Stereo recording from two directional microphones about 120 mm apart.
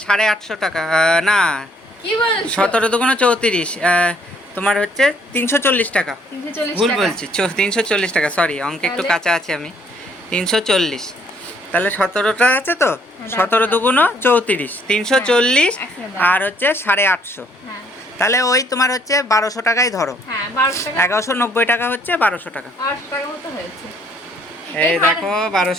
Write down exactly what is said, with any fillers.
সাড়ে আটশো টাকা না সতেরো দুগুণ চৌত্রিশ তোমার হচ্ছে তিনশো চল্লিশ টাকা ভুল বলছি তিনশো চল্লিশ টাকা সরি অঙ্কে একটু কাঁচা আছে আমি তিনশো চল্লিশ তাহলে সতেরোটা আছে তো সতেরো দুগুণ চৌত্রিশ তিনশো চল্লিশ আর হচ্ছে সাড়ে আটশো তাহলে ওই তোমার হচ্ছে বারোশো টাকাই ধরো এগারোশো নব্বই টাকা হচ্ছে বারোশো টাকা এই দেখো বারোশো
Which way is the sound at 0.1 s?
5° left (ahead or behind).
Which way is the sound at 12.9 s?
20° left (ahead or behind).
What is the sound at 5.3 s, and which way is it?
A woman's voice, 20° left (ahead or behind).